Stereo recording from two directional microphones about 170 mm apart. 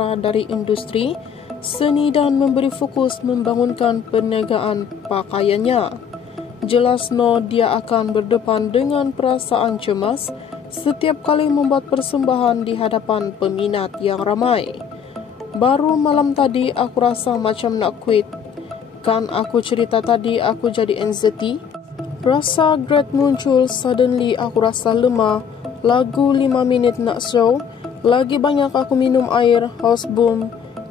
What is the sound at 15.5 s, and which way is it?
Speech, 35° left (ahead or behind).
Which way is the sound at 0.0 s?
35° left (ahead or behind).